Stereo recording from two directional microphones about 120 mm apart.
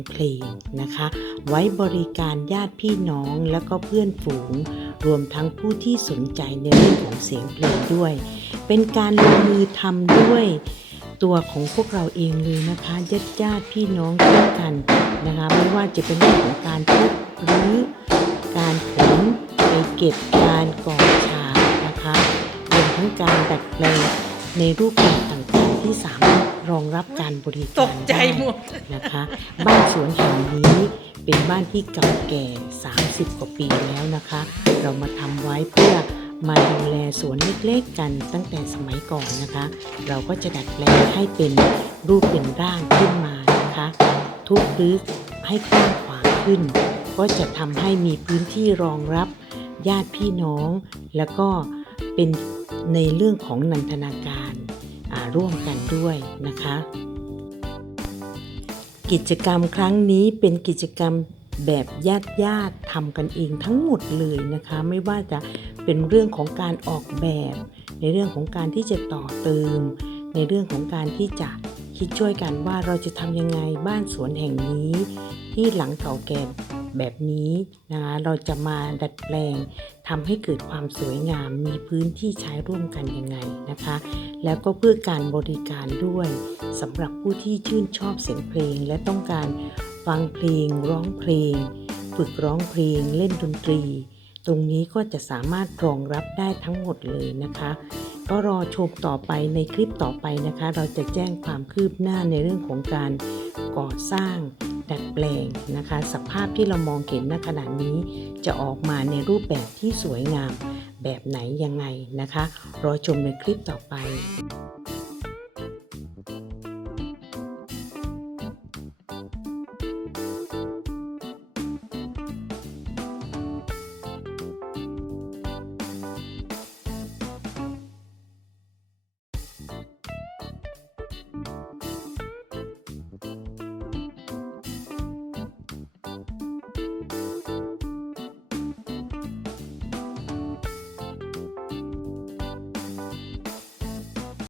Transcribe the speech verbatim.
เพลงนะคะไว้บริการญาติพี่น้องและก็เพื่อนฝูงรวมทั้งผู้ที่สนใจในเรื่องของเสียงเพลงด้วยเป็นการลงมือทำด้วยตัวของพวกเราเองเลยนะคะญาติญาติพี่น้องช่วยกันนะคะไม่ว่าจะเป็นเรื่องของการทุบหรือการขนไปเก็บการก่อฉากนะคะรวมทั้งการดัดแปลงในรูปแบบต่างๆที่สามารถรองรับการบริการได้นะคะบ้านสวนแห่งนี้เป็นบ้านที่เก่าแก่สามสิบกว่าปีแล้วนะคะเรามาทำไว้เพื่อมาดูแลสวนเล็กๆกันตั้งแต่สมัยก่อนนะคะเราก็จะดัดแปลงให้เป็นรูปเป็นร่างขึ้นมานะคะทุบรื้อให้กว้างขวางขึ้นก็จะทำให้มีพื้นที่รองรับญาติพี่น้องแล้วก็เป็นในเรื่องของนันทนาการร่วมกันด้วยนะคะกิจกรรมครั้งนี้เป็นกิจกรรมแบบญาติญาติทำกันเองทั้งหมดเลยนะคะไม่ว่าจะเป็นเรื่องของการออกแบบในเรื่องของการที่จะต่อเติมในเรื่องของการที่จะคิดช่วยกันว่าเราจะทำยังไงบ้านสวนแห่งนี้ที่หลังเก่าแก่แบบนี้นะคะเราจะมาดัดแปลงทำให้เกิดความสวยงามมีพื้นที่ใช้ร่วมกันยังไงนะคะแล้วก็เพื่อการบริการด้วยสำหรับผู้ที่ชื่นชอบเสียงเพลงและต้องการฟังเพลงร้องเพลงฝึกร้องเพลงเล่นดนตรีตรงนี้ก็จะสามารถรองรับได้ทั้งหมดเลยนะคะก็รอชมต่อไปในคลิปต่อไปนะคะเราจะแจ้งความคืบหน้าในเรื่องของการก่อสร้างดัดแปลงนะคะสภาพที่เรามองเห็นณขณะนี้จะออกมาในรูปแบบที่สวยงามแบบไหนยังไงนะคะรอชมในคลิปต่อไป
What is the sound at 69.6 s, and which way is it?
Speech, centre (ahead or behind).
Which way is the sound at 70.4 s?
25° right (ahead or behind).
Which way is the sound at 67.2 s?
25° right (ahead or behind).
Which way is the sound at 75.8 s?
20° right (ahead or behind).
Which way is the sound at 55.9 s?
10° right (ahead or behind).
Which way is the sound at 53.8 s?
15° right (ahead or behind).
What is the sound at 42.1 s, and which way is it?
Speech, centre (ahead or behind).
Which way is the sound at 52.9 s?
25° right (ahead or behind).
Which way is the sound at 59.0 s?
20° right (ahead or behind).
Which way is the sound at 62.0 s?
30° right (ahead or behind).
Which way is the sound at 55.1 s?
25° right (ahead or behind).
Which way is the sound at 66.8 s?
5° right (ahead or behind).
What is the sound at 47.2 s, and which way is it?
Speech, 15° right (ahead or behind).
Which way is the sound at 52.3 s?
Centre (ahead or behind).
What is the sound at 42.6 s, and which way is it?
Speech, 15° right (ahead or behind).